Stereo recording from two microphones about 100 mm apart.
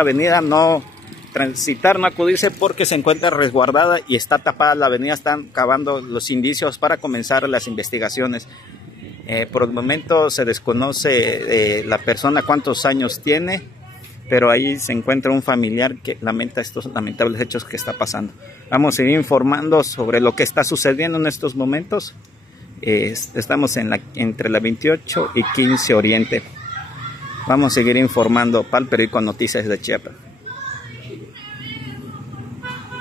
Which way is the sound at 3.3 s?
55° left (ahead or behind).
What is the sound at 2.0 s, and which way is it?
Speech, 5° left (ahead or behind).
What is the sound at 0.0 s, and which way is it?
A man's voice, 30° left (ahead or behind).